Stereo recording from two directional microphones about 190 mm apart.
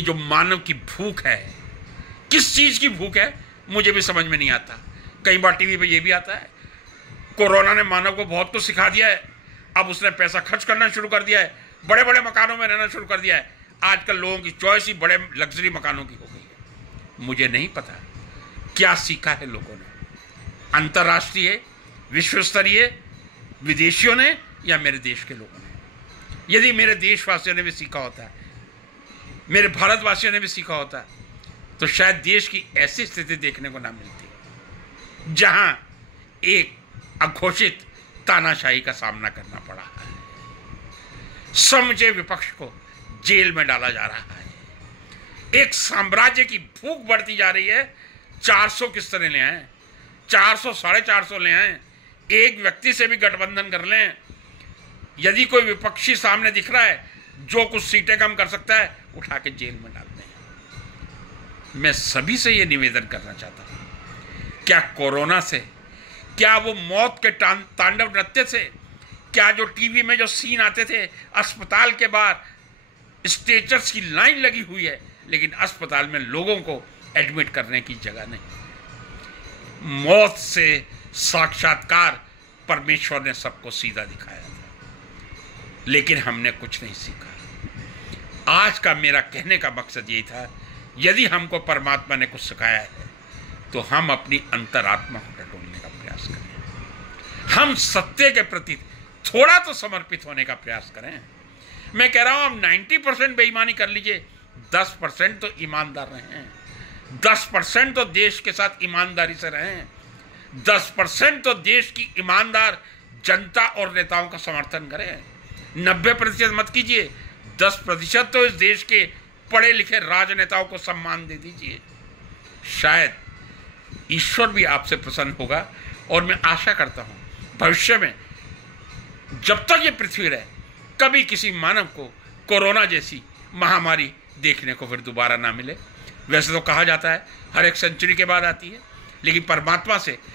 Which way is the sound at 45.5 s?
25° left (ahead or behind).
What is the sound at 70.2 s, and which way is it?
A man's voice, 25° left (ahead or behind).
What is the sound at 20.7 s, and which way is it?
A man's voice, 25° left (ahead or behind).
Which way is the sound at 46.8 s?
30° left (ahead or behind).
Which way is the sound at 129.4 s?
30° left (ahead or behind).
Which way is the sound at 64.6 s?
30° left (ahead or behind).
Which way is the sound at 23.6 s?
25° left (ahead or behind).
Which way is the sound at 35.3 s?
25° left (ahead or behind).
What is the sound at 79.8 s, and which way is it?
A man's voice, 30° left (ahead or behind).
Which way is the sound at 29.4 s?
25° left (ahead or behind).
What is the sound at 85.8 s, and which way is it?
A man's voice, 30° left (ahead or behind).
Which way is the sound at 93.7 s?
30° left (ahead or behind).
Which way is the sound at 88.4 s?
30° left (ahead or behind).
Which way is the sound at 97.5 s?
30° left (ahead or behind).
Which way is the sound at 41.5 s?
30° left (ahead or behind).